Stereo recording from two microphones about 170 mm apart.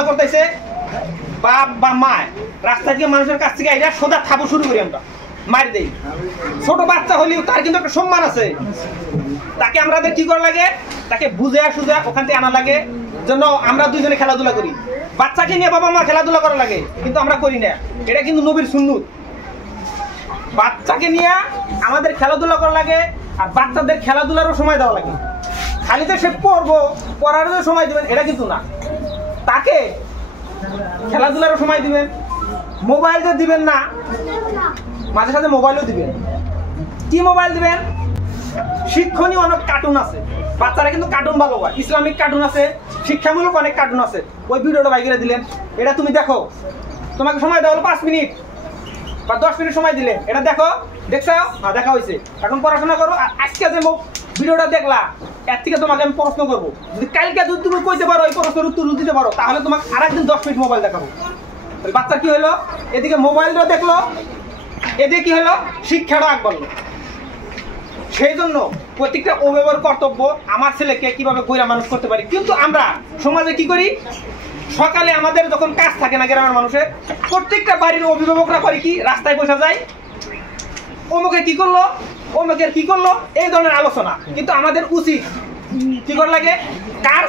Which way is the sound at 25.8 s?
15° left (ahead or behind).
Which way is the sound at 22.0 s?
10° left (ahead or behind).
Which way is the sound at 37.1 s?
20° left (ahead or behind).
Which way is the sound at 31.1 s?
15° left (ahead or behind).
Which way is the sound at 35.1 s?
20° left (ahead or behind).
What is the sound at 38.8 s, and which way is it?
Speech, 10° left (ahead or behind).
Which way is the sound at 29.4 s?
15° left (ahead or behind).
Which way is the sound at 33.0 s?
15° left (ahead or behind).